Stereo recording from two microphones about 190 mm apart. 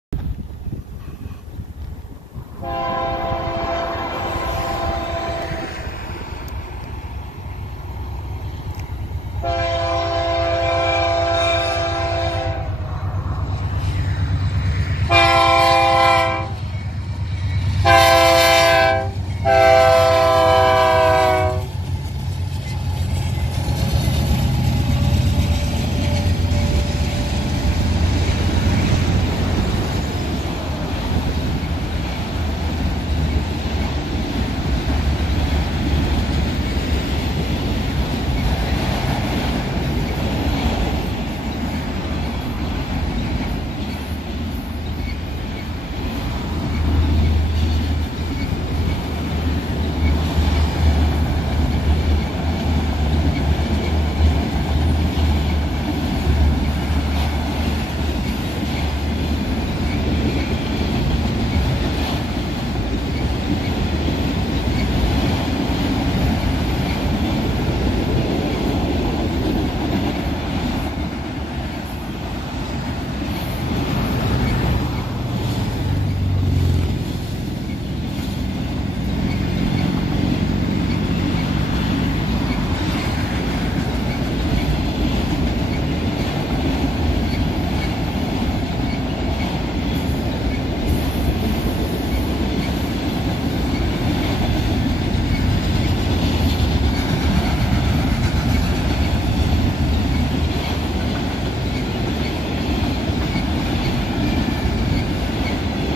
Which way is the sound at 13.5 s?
35° left (ahead or behind).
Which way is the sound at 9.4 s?
15° left (ahead or behind).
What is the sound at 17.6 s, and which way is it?
Train, centre (ahead or behind).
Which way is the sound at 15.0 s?
5° left (ahead or behind).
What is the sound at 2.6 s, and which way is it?
Train, 20° left (ahead or behind).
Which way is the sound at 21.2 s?
5° right (ahead or behind).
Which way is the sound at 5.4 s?
55° left (ahead or behind).